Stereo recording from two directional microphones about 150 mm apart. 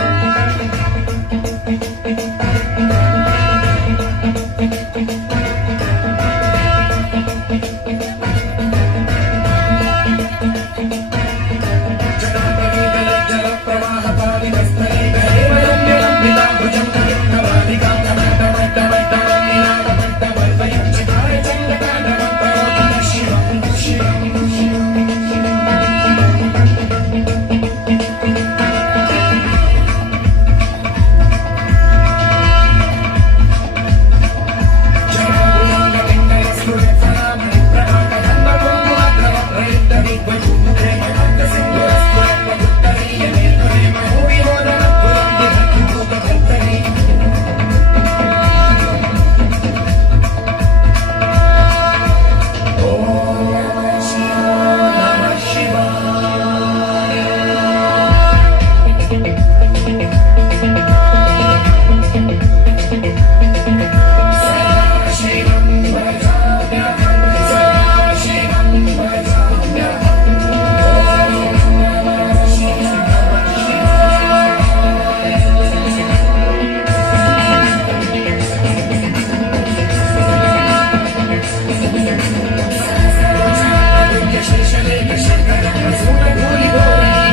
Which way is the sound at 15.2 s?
35° right (ahead or behind).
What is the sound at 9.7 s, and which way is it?
Music, 40° right (ahead or behind).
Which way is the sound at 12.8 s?
35° right (ahead or behind).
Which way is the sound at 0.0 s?
35° right (ahead or behind).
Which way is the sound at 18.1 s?
35° right (ahead or behind).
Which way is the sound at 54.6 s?
35° right (ahead or behind).